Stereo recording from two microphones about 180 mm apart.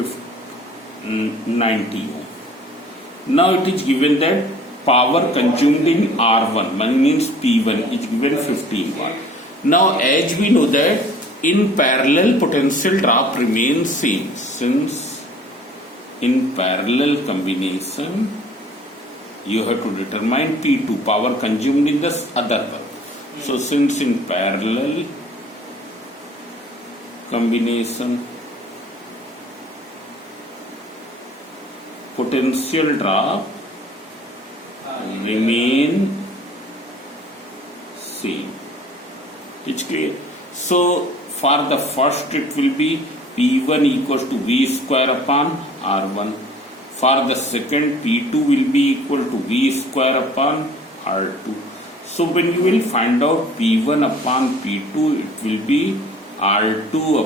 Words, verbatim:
ninety ohm. Now it is given that power consumed in R one means P one is given fifteen watt. Now as we know that in parallel potential drop remains same, since in parallel combination you have to determine P two, power consumed in the other one. So since in parallel combination potential drop remain same. It's clear. So for the first it will be P one equals to V square upon R one. For the second, P two will be equal to V square upon R two. So when you will find out P one upon P two, it will be R two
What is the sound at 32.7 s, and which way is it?
A man's voice, 35° left (ahead or behind).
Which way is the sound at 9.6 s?
45° left (ahead or behind).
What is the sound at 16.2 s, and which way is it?
A man's voice, 40° left (ahead or behind).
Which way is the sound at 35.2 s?
35° left (ahead or behind).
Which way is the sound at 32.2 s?
35° left (ahead or behind).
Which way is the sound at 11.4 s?
45° left (ahead or behind).